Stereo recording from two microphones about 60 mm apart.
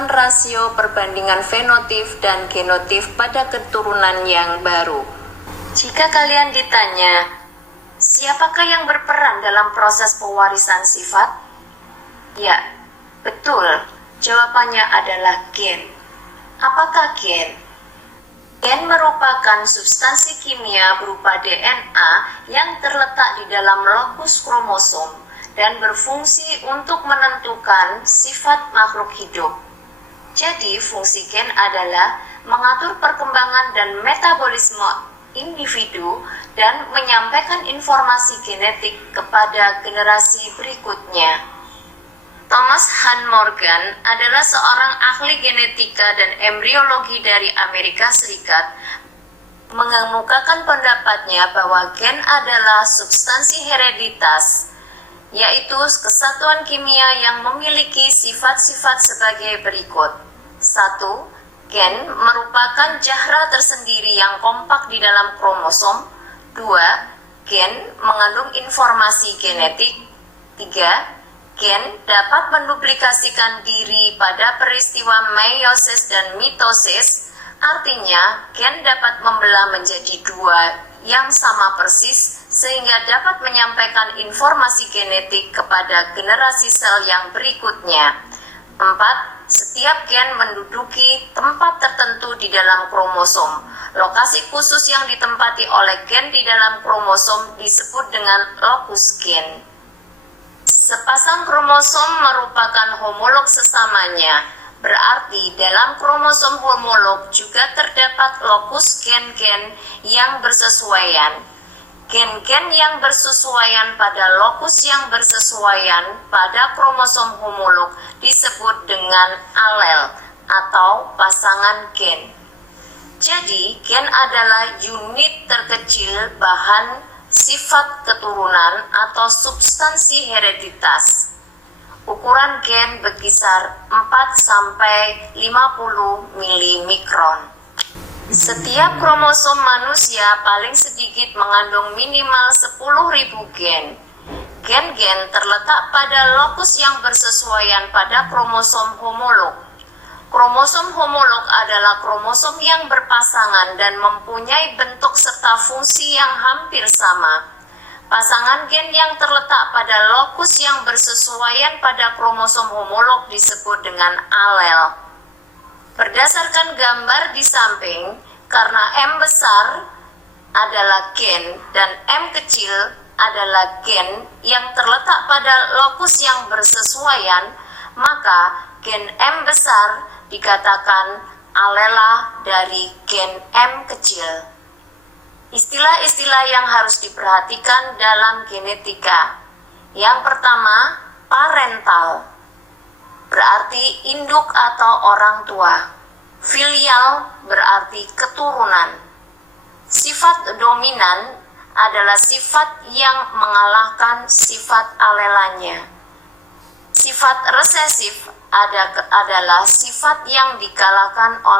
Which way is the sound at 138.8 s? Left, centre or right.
Left.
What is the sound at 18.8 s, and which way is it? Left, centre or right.
A woman's voice, left.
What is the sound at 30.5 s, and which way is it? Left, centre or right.
A woman's voice, left.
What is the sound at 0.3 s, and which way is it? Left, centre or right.
A woman's voice, left.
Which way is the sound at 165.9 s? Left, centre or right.
Left.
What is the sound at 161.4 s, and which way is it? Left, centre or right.
A woman's voice, left.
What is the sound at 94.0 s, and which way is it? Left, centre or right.
A woman's voice, left.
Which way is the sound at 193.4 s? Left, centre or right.
Centre.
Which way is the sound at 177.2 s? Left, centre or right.
Left.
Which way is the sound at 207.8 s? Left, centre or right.
Centre.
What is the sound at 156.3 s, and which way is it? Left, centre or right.
A woman's voice, left.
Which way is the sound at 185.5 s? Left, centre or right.
Left.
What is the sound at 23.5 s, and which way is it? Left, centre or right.
A woman's voice, left.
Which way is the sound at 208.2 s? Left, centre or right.
Left.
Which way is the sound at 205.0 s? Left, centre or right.
Left.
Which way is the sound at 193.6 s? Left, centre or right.
Left.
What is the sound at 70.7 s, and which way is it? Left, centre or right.
A woman's voice, left.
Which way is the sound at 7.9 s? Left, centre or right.
Left.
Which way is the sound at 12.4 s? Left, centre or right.
Left.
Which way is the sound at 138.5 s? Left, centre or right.
Centre.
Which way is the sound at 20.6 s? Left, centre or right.
Left.